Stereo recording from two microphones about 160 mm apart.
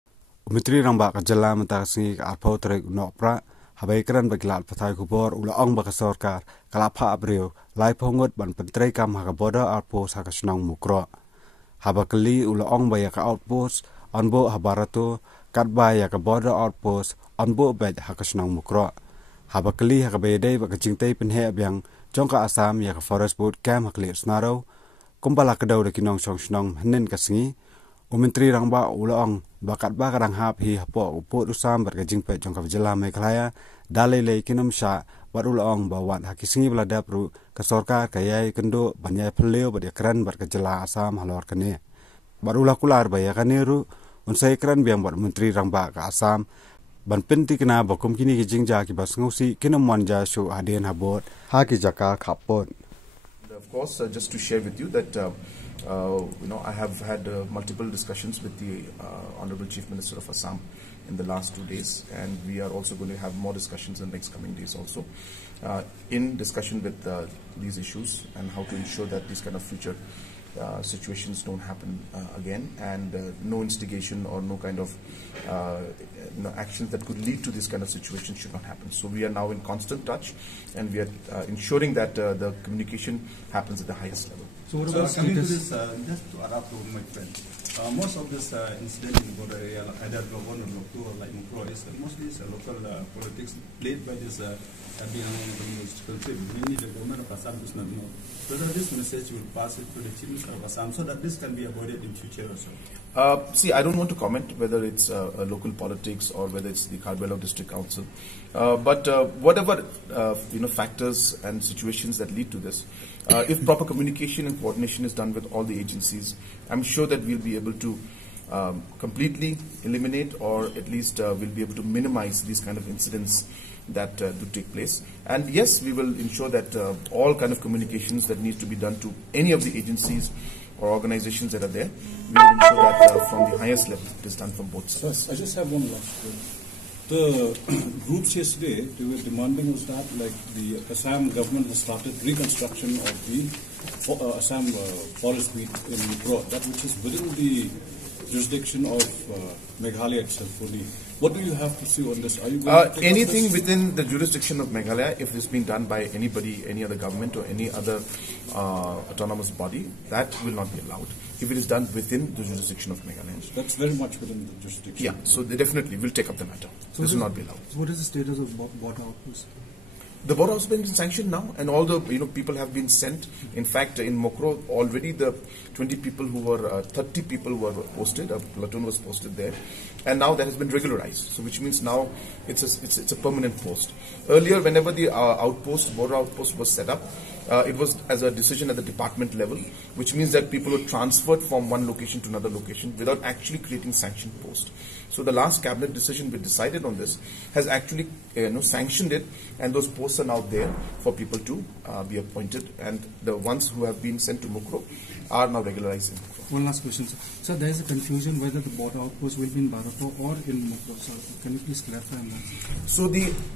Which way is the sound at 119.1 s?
10° left (ahead or behind).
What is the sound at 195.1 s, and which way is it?
A man's voice, 10° left (ahead or behind).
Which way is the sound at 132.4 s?
5° right (ahead or behind).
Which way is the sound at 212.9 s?
15° left (ahead or behind).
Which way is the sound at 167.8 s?
80° left.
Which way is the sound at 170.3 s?
10° left (ahead or behind).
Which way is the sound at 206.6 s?
90° left.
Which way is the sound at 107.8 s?
10° right (ahead or behind).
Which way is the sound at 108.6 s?
10° left (ahead or behind).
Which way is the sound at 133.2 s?
10° left (ahead or behind).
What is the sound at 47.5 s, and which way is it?
Speech, centre (ahead or behind).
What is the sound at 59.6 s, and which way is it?
Speech, 15° left (ahead or behind).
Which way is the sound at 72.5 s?
20° left (ahead or behind).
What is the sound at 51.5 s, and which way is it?
Speech, 20° left (ahead or behind).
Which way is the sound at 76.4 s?
15° left (ahead or behind).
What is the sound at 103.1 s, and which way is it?
A man's voice, 15° left (ahead or behind).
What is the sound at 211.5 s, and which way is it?
Speech, 90° left.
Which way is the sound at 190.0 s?
10° left (ahead or behind).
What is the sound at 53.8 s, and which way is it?
Speech, 20° left (ahead or behind).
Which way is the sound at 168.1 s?
90° left.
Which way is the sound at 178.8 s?
10° left (ahead or behind).